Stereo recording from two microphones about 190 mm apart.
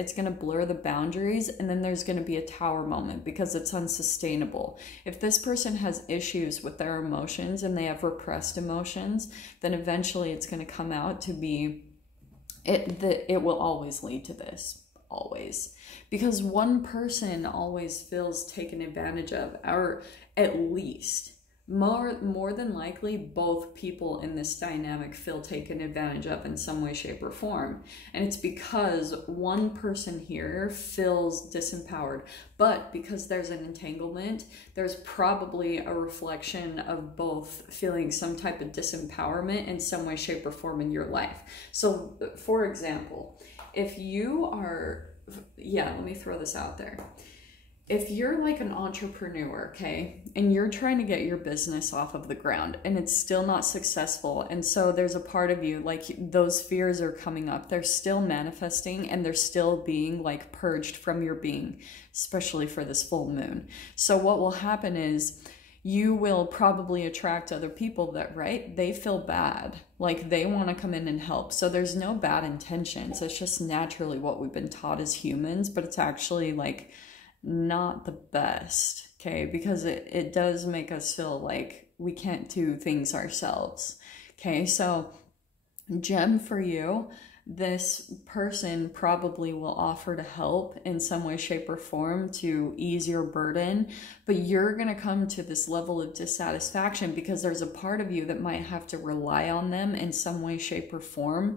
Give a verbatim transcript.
It's going to blur the boundaries, and then there's going to be a tower moment because it's unsustainable. If this person has issues with their emotions and they have repressed emotions, then eventually it's going to come out to be, it, the, it will always lead to this, always. Because one person always feels taken advantage of, or at least, more, more than likely, both people in this dynamic feel taken advantage of in some way, shape, or form. And it's because one person here feels disempowered. But because there's an entanglement, there's probably a reflection of both feeling some type of disempowerment in some way, shape, or form in your life. So, for example, if you are, yeah, let me throw this out there. If you're like an entrepreneur, okay, and you're trying to get your business off of the ground and it's still not successful, and so there's a part of you, like those fears are coming up, they're still manifesting and they're still being like purged from your being, especially for this full moon. So what will happen is you will probably attract other people that, right, they feel bad, like they want to come in and help. So there's no bad intentions. It's just naturally what we've been taught as humans, but it's actually like not the best, okay, because it, it does make us feel like we can't do things ourselves, okay? So gem for you, this person probably will offer to help in some way, shape, or form to ease your burden, but you're going to come to this level of dissatisfaction because there's a part of you that might have to rely on them in some way, shape, or form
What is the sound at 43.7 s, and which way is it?
Speech, 55° left (ahead or behind).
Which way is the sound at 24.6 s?
60° left (ahead or behind).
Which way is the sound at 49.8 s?
50° left (ahead or behind).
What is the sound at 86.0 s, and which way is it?
Speech, 40° left (ahead or behind).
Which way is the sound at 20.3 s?
60° left (ahead or behind).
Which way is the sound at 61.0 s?
45° left (ahead or behind).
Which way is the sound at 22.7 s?
60° left (ahead or behind).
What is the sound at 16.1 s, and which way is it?
Speech, 40° left (ahead or behind).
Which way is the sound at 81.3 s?
40° left (ahead or behind).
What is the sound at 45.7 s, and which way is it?
Speech, 55° left (ahead or behind).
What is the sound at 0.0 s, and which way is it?
Speech, 40° left (ahead or behind).